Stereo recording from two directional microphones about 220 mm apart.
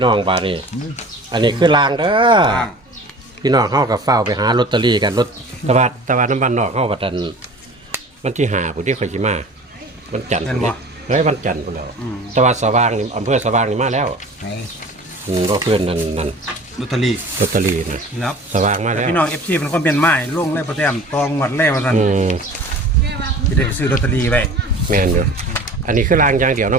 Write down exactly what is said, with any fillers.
น้องบานี่อันนี้คือลางเด้อพี่น้องเข้ากับเฝ้าไปหาลอตเตอรี่กันรถตะวันตะวันน้ำมันนอกเข้าบัดนั้นมันที่หาผู้ที่คอยชิมามันจันทร์เนี่ยเฮ้ยวันจันทร์พวกเราตะวันสว่างนี่อำเภอสว่างนี่มาแล้วอืมก็เพื่อนนั่นนั่นลอตเตอรี่ลอตเตอรี่นะครับสว่างมาแล้วพี่น้องเอฟซีมันก็เป็นไม้ล่งเล่ประแตมตองหวัดเล่มาสั่นจะได้ไปซื้อลอตเตอรี่ไปแมนอยู่อันนี้คือลางอย่างเดียวเนาะ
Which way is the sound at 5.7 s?
35° right (ahead or behind).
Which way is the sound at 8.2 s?
30° right (ahead or behind).